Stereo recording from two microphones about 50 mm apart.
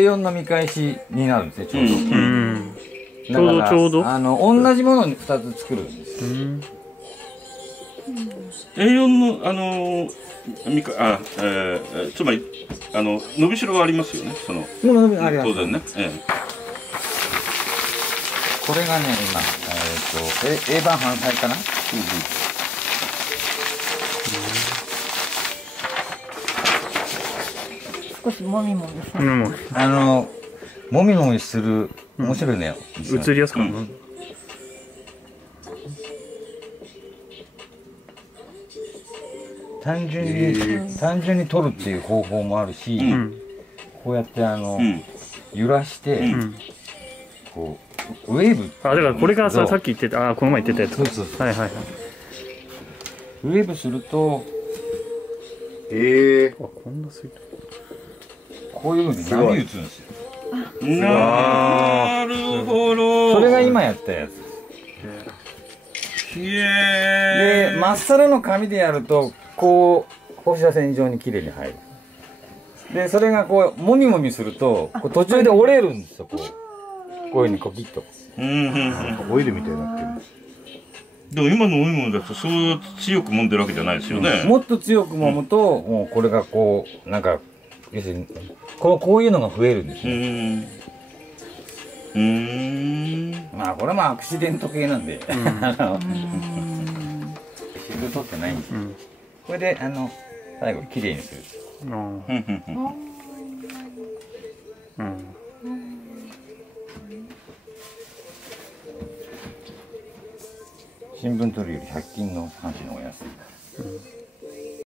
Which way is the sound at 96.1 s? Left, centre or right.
Left.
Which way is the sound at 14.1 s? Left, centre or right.
Left.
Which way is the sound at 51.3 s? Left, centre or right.
Centre.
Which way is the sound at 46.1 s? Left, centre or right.
Left.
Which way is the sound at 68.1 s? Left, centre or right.
Right.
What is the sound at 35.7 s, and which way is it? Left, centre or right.
Music, left.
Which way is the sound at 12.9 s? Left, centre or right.
Centre.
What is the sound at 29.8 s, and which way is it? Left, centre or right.
Speech, centre.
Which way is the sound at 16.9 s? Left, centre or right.
Left.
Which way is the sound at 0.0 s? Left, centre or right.
Left.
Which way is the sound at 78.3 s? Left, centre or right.
Centre.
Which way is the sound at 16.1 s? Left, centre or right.
Left.